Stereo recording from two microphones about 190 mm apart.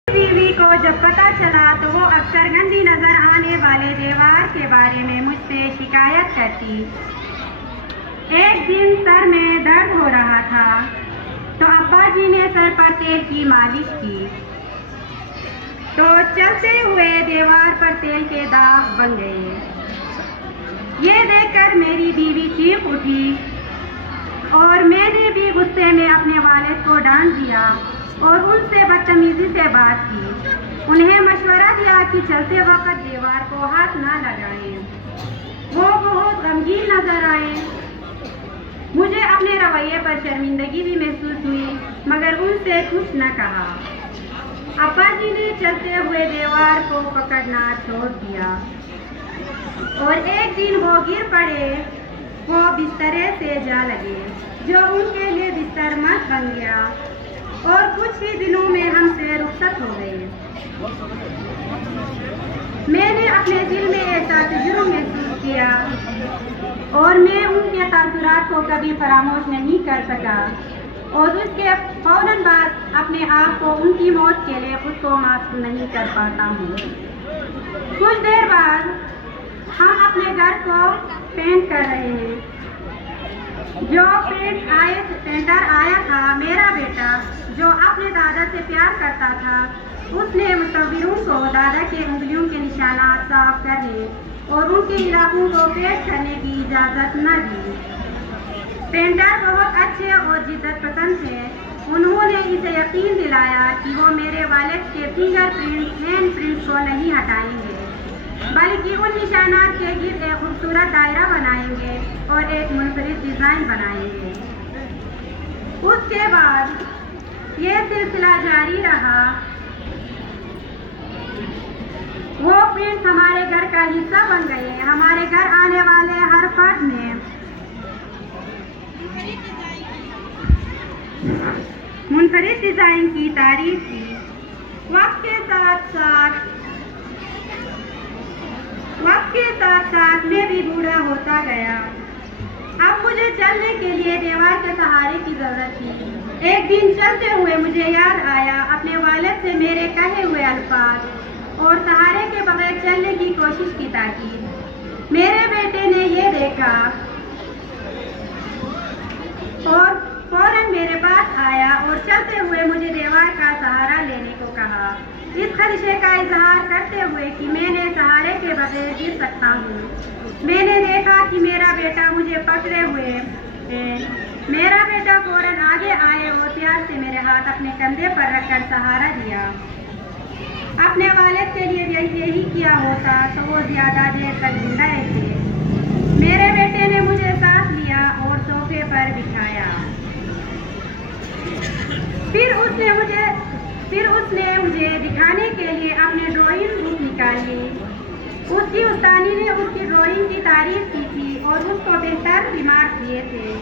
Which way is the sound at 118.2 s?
65° right (ahead or behind).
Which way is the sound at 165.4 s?
75° right (ahead or behind).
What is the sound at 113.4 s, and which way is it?
A woman's voice, 65° right (ahead or behind).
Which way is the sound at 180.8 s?
55° right (ahead or behind).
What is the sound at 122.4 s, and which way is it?
A woman's voice, 70° right (ahead or behind).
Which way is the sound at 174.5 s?
60° right (ahead or behind).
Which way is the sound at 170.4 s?
85° right.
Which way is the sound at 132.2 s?
75° right (ahead or behind).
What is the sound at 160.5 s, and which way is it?
A woman's voice, 90° right.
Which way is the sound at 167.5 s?
75° right (ahead or behind).